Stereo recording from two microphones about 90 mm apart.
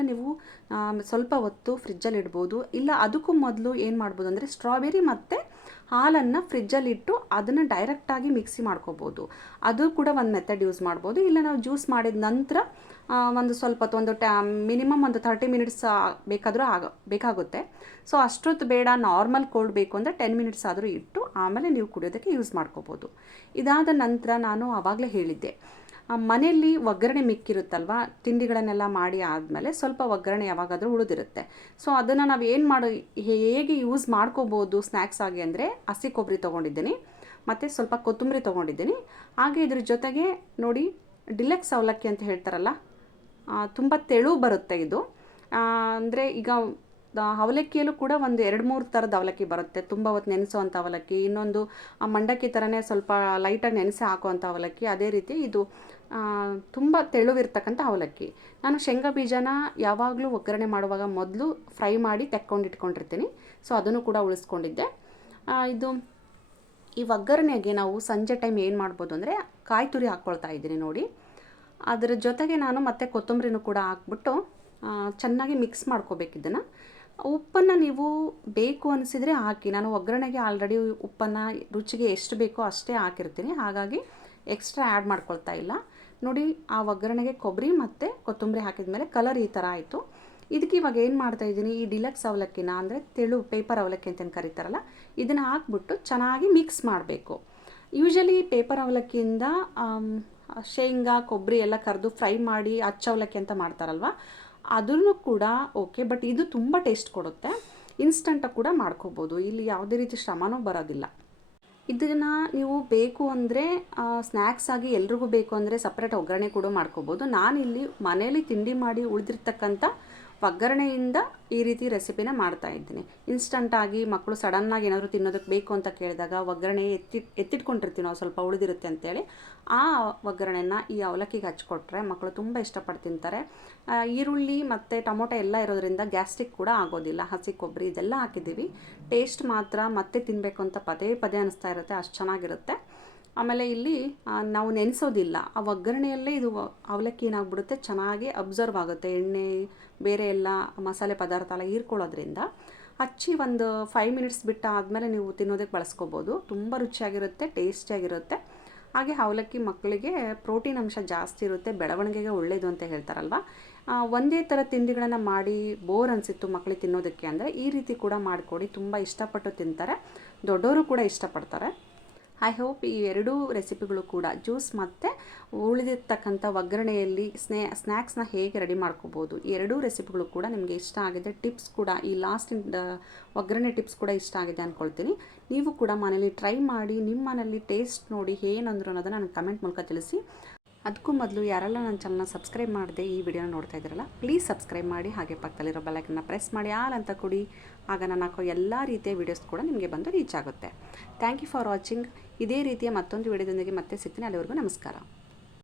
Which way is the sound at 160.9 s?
55° left (ahead or behind).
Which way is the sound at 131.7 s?
45° left (ahead or behind).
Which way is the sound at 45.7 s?
35° left (ahead or behind).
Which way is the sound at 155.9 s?
45° left (ahead or behind).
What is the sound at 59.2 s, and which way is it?
Speech, 45° left (ahead or behind).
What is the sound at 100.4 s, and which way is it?
Speech, 65° left (ahead or behind).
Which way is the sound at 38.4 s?
60° left (ahead or behind).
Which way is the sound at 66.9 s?
60° left (ahead or behind).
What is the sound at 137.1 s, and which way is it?
A woman's voice, 60° left (ahead or behind).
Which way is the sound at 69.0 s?
35° left (ahead or behind).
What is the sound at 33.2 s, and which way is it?
A woman's voice, 60° left (ahead or behind).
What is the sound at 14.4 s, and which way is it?
A woman's voice, 35° left (ahead or behind).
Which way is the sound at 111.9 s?
45° left (ahead or behind).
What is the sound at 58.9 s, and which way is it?
Speech, 30° left (ahead or behind).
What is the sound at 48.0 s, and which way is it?
Speech, 35° left (ahead or behind).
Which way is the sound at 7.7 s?
55° left (ahead or behind).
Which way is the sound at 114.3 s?
60° left (ahead or behind).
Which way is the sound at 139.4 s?
45° left (ahead or behind).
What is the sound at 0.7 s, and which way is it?
Speech, 50° left (ahead or behind).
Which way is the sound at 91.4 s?
45° left (ahead or behind).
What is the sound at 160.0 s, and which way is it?
A woman's voice, 50° left (ahead or behind).